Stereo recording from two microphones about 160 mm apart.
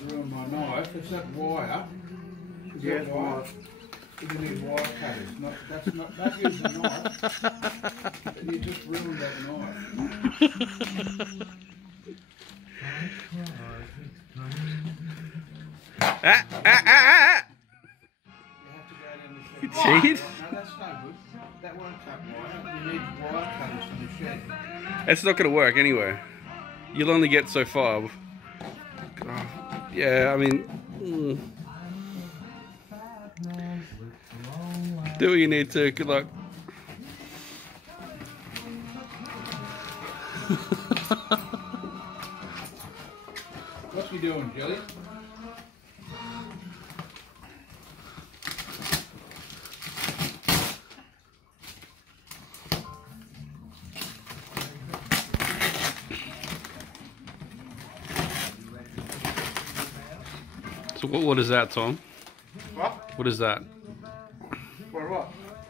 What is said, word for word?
Ruin my knife. It's that wire. Is yeah, that wire? You need wire cutters. Not, that's not. Don't use a knife. You just ruined that knife. ah, ah, ah, ah. You have to go down the shed. You cheated? No, that's no good. That won't cut wire. You need wire cutters from the shed. It's not going to work anyway. You'll only get so far. Oh, yeah, I mean... Mm. Do what you need to. Good luck. What you doing, Jelly? So what, what is that, Tom? What? What is that? For what?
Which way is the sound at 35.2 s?
5° right (ahead or behind).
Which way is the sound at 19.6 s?
15° right (ahead or behind).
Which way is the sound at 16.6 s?
15° right (ahead or behind).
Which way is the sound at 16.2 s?
15° right (ahead or behind).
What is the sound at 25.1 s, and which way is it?
Speech, 10° right (ahead or behind).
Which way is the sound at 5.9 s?
25° left (ahead or behind).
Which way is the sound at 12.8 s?
20° right (ahead or behind).